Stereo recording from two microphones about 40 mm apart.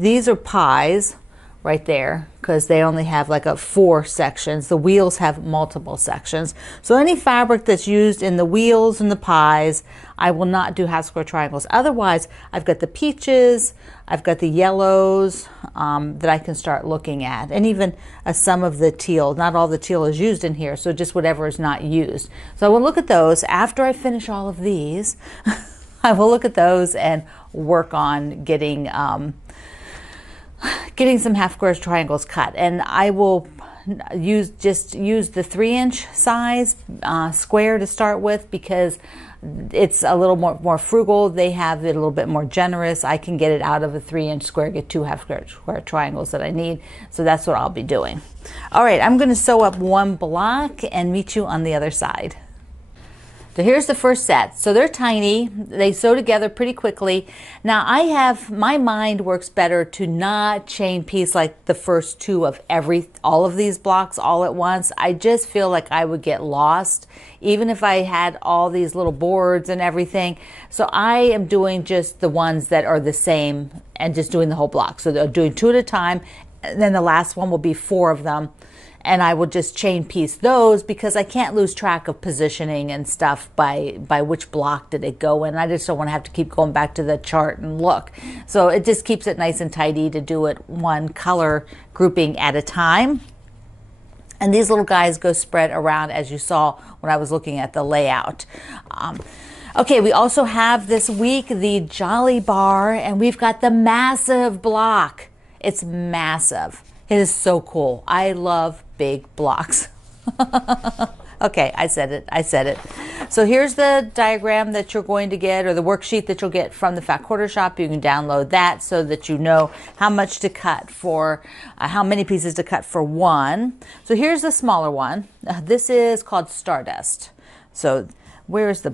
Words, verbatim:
These are pies right there because they only have like a four sections. The wheels have multiple sections. So any fabric that's used in the wheels and the pies, I will not do half square triangles. Otherwise, I've got the peaches, I've got the yellows um, that I can start looking at, and even uh, some of the teal. Not all the teal is used in here, so just whatever is not used. So I will look at those after I finish all of these. I will look at those and work on getting um, getting some half square triangles cut, and I will use just use the three inch size uh, square to start with because it's a little more more frugal. They have it a little bit more generous. I can get it out of a three inch square, get two half square, square triangles that I need. So that's what I'll be doing. All right, I'm going to sew up one block and meet you on the other side. So here's the first set. So they're tiny. They sew together pretty quickly. Now I have, my mind works better to not chain piece like the first two of every, all of these blocks all at once. I just feel like I would get lost even if I had all these little boards and everything. So I am doing just the ones that are the same and just doing the whole block. So they're doing two at a time, and then the last one will be four of them. And I will just chain piece those because I can't lose track of positioning and stuff by by which block did it go in. I just don't want to have to keep going back to the chart and look. So it just keeps it nice and tidy to do it one color grouping at a time. And these little guys go spread around, as you saw when I was looking at the layout. Um, Okay, we also have this week the Jolly Bar, and we've got the massive block. It's massive. It is so cool. I love big blocks. Okay, I said it. I said it. So here's the diagram that you're going to get, or the worksheet that you'll get from the Fat Quarter Shop. You can download that so that you know how much to cut for, uh, how many pieces to cut for one. So here's the smaller one. Uh, this is called Stardust. So where is the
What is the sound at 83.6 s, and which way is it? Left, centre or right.
Speech, centre.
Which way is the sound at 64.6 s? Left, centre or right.
Centre.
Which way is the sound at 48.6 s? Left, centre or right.
Centre.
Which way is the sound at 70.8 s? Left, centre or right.
Right.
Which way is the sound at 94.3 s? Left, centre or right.
Centre.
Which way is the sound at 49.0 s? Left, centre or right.
Centre.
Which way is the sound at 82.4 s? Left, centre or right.
Centre.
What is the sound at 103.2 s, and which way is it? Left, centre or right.
A woman's voice, centre.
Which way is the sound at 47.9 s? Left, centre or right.
Right.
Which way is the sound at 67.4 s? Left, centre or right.
Centre.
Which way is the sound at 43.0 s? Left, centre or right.
Centre.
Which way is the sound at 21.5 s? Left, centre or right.
Centre.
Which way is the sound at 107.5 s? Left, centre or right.
Centre.